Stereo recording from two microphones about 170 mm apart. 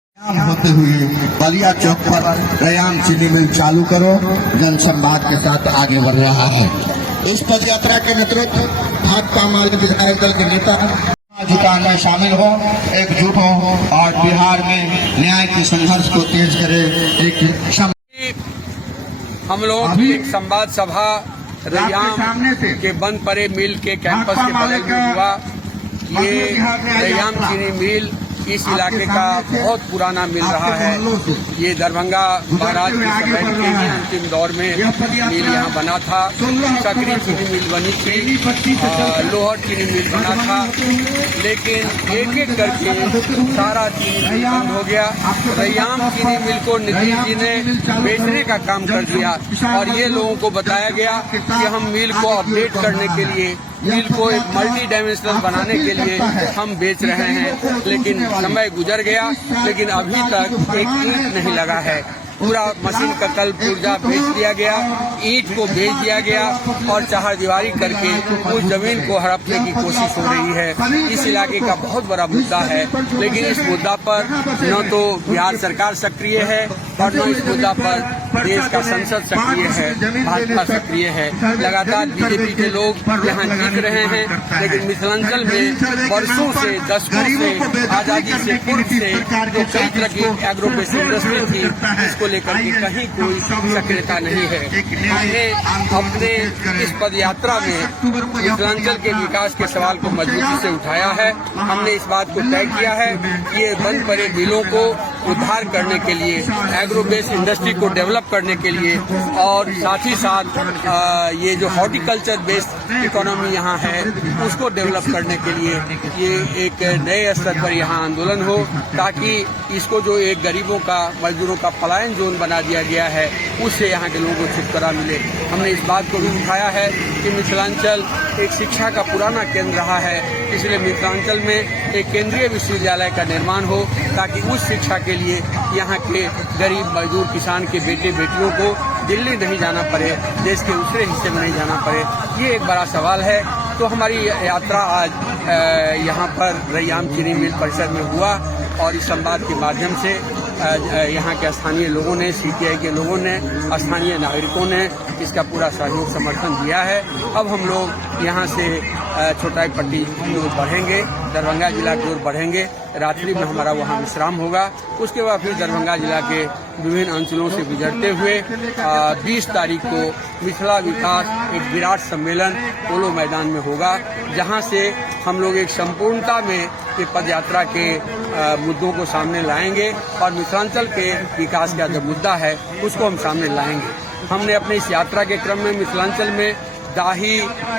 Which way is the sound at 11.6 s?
45° right (ahead or behind).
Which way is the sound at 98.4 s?
Centre (ahead or behind).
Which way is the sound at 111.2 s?
15° right (ahead or behind).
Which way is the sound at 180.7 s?
15° right (ahead or behind).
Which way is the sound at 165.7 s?
Centre (ahead or behind).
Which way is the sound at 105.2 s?
15° right (ahead or behind).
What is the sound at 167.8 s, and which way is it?
A man's voice, centre (ahead or behind).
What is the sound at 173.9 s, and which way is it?
Speech, centre (ahead or behind).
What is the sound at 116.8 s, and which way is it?
Speech, centre (ahead or behind).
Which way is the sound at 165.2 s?
15° right (ahead or behind).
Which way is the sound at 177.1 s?
10° right (ahead or behind).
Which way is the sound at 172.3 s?
15° right (ahead or behind).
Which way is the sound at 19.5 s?
Centre (ahead or behind).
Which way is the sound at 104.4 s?
Centre (ahead or behind).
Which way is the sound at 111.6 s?
Centre (ahead or behind).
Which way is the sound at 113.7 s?
Centre (ahead or behind).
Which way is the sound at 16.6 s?
25° right (ahead or behind).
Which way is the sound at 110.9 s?
20° left (ahead or behind).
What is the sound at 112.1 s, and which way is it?
A man's voice, 20° right (ahead or behind).